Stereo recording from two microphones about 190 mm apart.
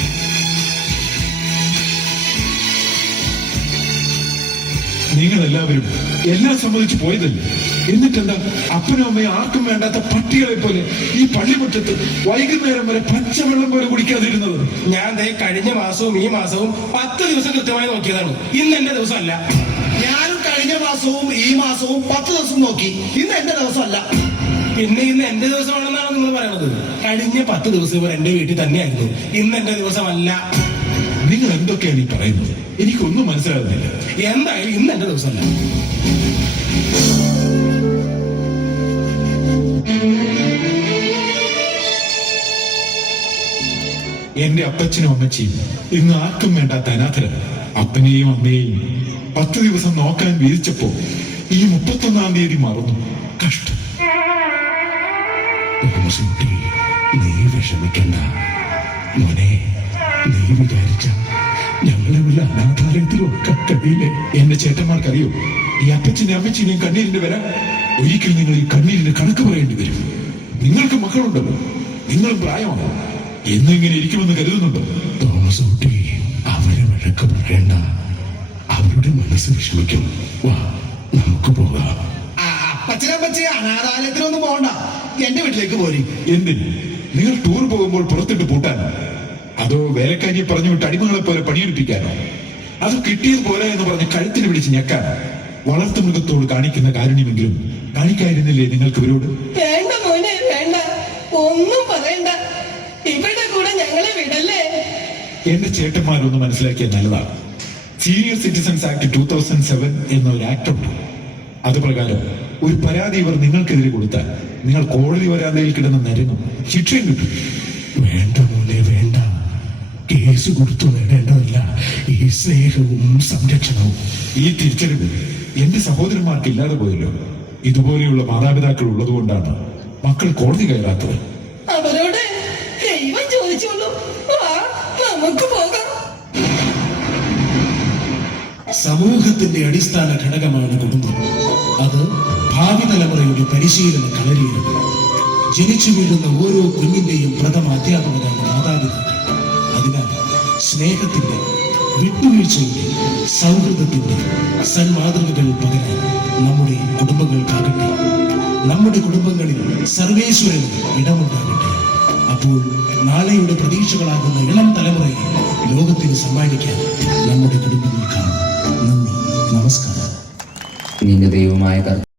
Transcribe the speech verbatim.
നിങ്ങളെല്ലാവരും എല്ലാം സമ്മതിച്ചു പോയതല്ലേ? എന്നിട്ടെന്താ അപ്പനും അമ്മയും ആർക്കും വേണ്ടാത്ത പട്ടികളെ പോലെ ഈ പള്ളിമുറ്റത്ത് വൈകുന്നേരം വരെ പച്ചവെള്ളം പോലും കുടിക്കാതിരുന്നത്? ഞാൻ കഴിഞ്ഞ മാസവും ഈ മാസവും പത്ത് ദിവസം കൃത്യമായി നോക്കിയതാണ്. ഇന്ന് എന്റെ ദിവസമല്ല. ഞാനും കഴിഞ്ഞ മാസവും ഈ മാസവും പത്ത് ദിവസം നോക്കി. ഇന്ന് എന്റെ ദിവസമല്ല. പിന്നെ ഇന്ന് എന്റെ ദിവസമാണെന്നാണ് നിങ്ങൾ പറയുന്നത്? കഴിഞ്ഞ പത്ത് ദിവസം ഇവർ എന്റെ വീട്ടിൽ തന്നെയായിരുന്നു. ഇന്ന് എന്റെ ദിവസമല്ല. നിങ്ങൾ എന്തൊക്കെയാണ് ഈ പറയുന്നത്? എനിക്കൊന്നും മനസ്സിലാകുന്നില്ല. എന്തായാലും ഇന്ന് എന്റെ ദിവസമല്ല. എന്റെ അപ്പച്ചനും അമ്മച്ചിയും ഇന്ന് ആർക്കും വേണ്ടാത്ത അനാഥരാണ്. അപ്പനെയും അമ്മയെയും പത്ത് ദിവസം നോക്കാൻ വീതിച്ചപ്പോ ഈ മുപ്പത്തൊന്നാം തീയതി മറന്നു. കഷ്ടം. നീ വിഷമിക്കണ്ട മോനെ. നീ വിചാരിച്ച ഞങ്ങളെ വല്ല അനാഥാലയത്തിലൊക്കെ കഴിയില്ലേ? എന്റെ ചേട്ടന്മാർക്കറിയോ ഈ അപ്പച്ചനെ അമ്മച്ചിനെയും കണ്ണീരിന്റെ വരാൻ? ഒരിക്കൽ നിങ്ങൾ ഈ കണ്ണീരിന്റെ കണക്ക് പറയേണ്ടി വരും. നിങ്ങൾക്ക് മക്കളുണ്ടല്ലോ, നിങ്ങളും പ്രായമാണ്. എന്നും ഇങ്ങനെ ഇരിക്കുമെന്ന് കരുതുന്നുണ്ടോ? തോമസ് കുട്ടി, അവരെ വഴക്ക് പറയണ്ട. അവരുടെ മനസ്സ് വിഷമിക്കും. വാ, നമുക്ക് പോകാം. അപ്പച്ചനമ്മച്ചി അനാഥാലയത്തിലൊന്നും പോകണ്ട. എന്റെ വീട്ടിലേക്ക് പോരി. എന്തിന്? നിങ്ങൾ ടൂർ പോകുമ്പോൾ പുറത്തിട്ട് പൂട്ടാനോ? അതോ വേലക്കാരിയെ പറഞ്ഞു വിട്ട് അടിമകളെ പോലെ പണിയെടുപ്പിക്കാനോ? അത് കിട്ടിയത് പോലെ എന്ന് പറഞ്ഞ് കഴുത്തിന് പിടിച്ച് ഞെക്കാനോ? വളർത്തു മൃഗത്തോട് കാണിക്കുന്ന കാരുണ്യമെങ്കിലും കാണിക്കായിരുന്നില്ലേ നിങ്ങൾക്ക് ഇവരോട്? വേണ്ട മോനെ, വേണ്ട. ഒന്നും പറയണ്ട. ഇവിടെ കൂടെ ഞങ്ങളെ വിടല്ലേ. എന്റെ ചേട്ടന്മാരൊന്ന് മനസ്സിലാക്കിയ നല്ലതാണ്. Senior citizens act two thousand seven എന്ന ഒരു ആക്ട് ഉണ്ട്. അത് പ്രകാരം ഒരു പരാതി ഇവർ നിങ്ങൾക്കെതിരെ കൊടുത്താൽ നിങ്ങൾ കോടതി വരാന്തയിൽ കിടന്ന് നരങ്ങും, ശിക്ഷയും കിട്ടും. വേണ്ട മോനെ, വേണ്ട. കേസ് കൊടുത്തു നേടേണ്ടതില്ല ഈ സ്നേഹവും സംരക്ഷണവും. ഈ തിരിച്ചറിവ് എന്റെ സഹോദരന്മാർക്ക് ഇല്ലാതെ പോയല്ലോ. ഇതുപോലെയുള്ള മാതാപിതാക്കൾ ഉള്ളതുകൊണ്ടാണ് മക്കൾ കോടതി കയറാത്തത്. അവരോട് ദൈവം ചോദിച്ചോളൂ. നമുക്ക് പോകാം. സമൂഹത്തിന്റെ അടിസ്ഥാന ഘടകമാണ് കുടുംബം. അത് ഭാവി തലമുറയുടെ പരിശീലന കളരിയാണ്. ജനിച്ചു വീഴുന്ന ഓരോ കുഞ്ഞിന്റെയും പ്രഥമ അധ്യാപകരാണ് മാതാപിതാക്കൾ. അതിനാൽ സ്നേഹത്തിന്റെ, വിട്ടുവീഴ്ചയുടെ, സൗഹൃദത്തിന്റെ സന്മാതൃകകൾ പകരാൻ നമ്മുടെ കുടുംബങ്ങൾക്കാകട്ടെ. നമ്മുടെ കുടുംബങ്ങളിൽ സർവേശ്വരന് ഇടമുണ്ടാകട്ടെ. അപ്പോൾ നാളെയുടെ പ്രതീക്ഷകളാകുന്ന ഇളം തലമുറയെ ലോകത്തിന് സമ്മാനിക്കാൻ നമ്മുടെ കുടുംബങ്ങൾക്കാണ്. നന്ദി, നമസ്കാരം. നിന്റെ ദൈവമായ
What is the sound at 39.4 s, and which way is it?
Music, 60° left (ahead or behind).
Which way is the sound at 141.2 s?
65° left (ahead or behind).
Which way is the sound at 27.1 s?
65° left (ahead or behind).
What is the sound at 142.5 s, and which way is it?
Speech, 65° left (ahead or behind).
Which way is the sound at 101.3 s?
65° left (ahead or behind).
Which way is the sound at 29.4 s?
65° left (ahead or behind).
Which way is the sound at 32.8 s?
65° left (ahead or behind).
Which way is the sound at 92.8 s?
65° left (ahead or behind).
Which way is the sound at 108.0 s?
65° left (ahead or behind).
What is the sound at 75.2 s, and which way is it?
Music, 65° left (ahead or behind).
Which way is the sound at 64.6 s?
60° left (ahead or behind).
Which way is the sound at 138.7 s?
65° left (ahead or behind).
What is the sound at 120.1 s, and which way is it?
A man's voice, 65° left (ahead or behind).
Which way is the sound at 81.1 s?
60° left (ahead or behind).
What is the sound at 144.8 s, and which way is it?
Music, 65° left (ahead or behind).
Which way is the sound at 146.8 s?
65° left (ahead or behind).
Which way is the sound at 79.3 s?
65° left (ahead or behind).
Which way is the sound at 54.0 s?
55° left (ahead or behind).